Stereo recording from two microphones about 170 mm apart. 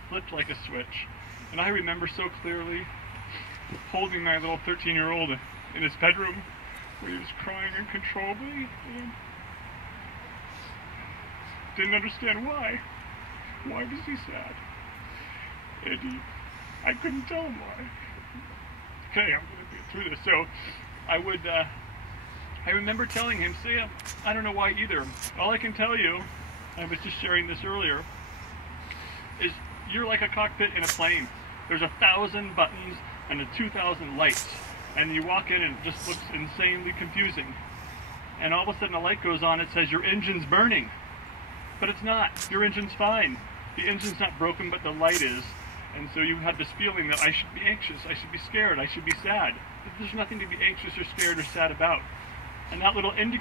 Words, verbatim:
flipped like a switch. And I remember so clearly holding my little thirteen-year-old in his bedroom where he was crying uncontrollably and didn't understand why. Why was he sad? And he, I couldn't tell him why. Okay, I'm going to get through this. So I would, uh, I remember telling him, see, I don't know why either. All I can tell you, I was just sharing this earlier, is you're like a cockpit in a plane. There's a thousand buttons and a two thousand lights. And you walk in and it just looks insanely confusing. And all of a sudden a light goes on, it says your engine's burning. But it's not. Your engine's fine. The engine's not broken, but the light is. And so you have this feeling that I should be anxious, I should be scared, I should be sad. But there's nothing to be anxious or scared or sad about. And that little indicator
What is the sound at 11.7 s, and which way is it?
Speech, 55° left (ahead or behind).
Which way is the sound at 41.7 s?
60° left (ahead or behind).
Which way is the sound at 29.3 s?
55° left (ahead or behind).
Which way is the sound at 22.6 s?
55° left (ahead or behind).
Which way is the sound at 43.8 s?
60° left (ahead or behind).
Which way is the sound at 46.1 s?
60° left (ahead or behind).